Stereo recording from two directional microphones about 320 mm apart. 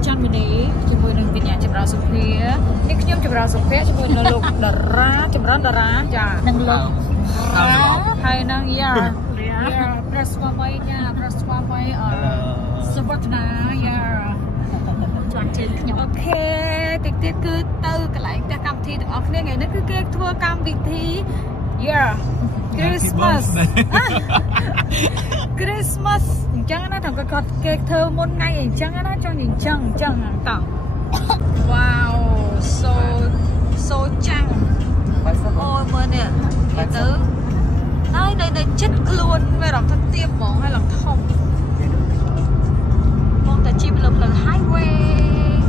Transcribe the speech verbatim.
Chamini, cuma dengan punya cemara supaya. Ini kenyam cemara supaya cuma ngeluk darah, cemara darah, ya. Ngeluk. Hai nang ya, ya. Press papainya, press papai. Sebabnya ya. Oke, titik ke tahu kalau kita kamti tu, aku ni nak ke tua kamti, ya. Christmas, Christmas. Jangan ada kekot kek termun ngai, jangan ada jangan jang jangan tahu. Wow, so so jang. Oh mana itu? Nói đây đây chết luôn, về làm thật tiêm món hay làm thông. Mong ta chim lồng là highway.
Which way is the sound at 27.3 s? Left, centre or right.
Centre.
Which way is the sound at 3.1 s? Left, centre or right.
Centre.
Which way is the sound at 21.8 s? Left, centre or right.
Centre.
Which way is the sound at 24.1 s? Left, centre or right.
Right.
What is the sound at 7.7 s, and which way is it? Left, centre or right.
Speech, left.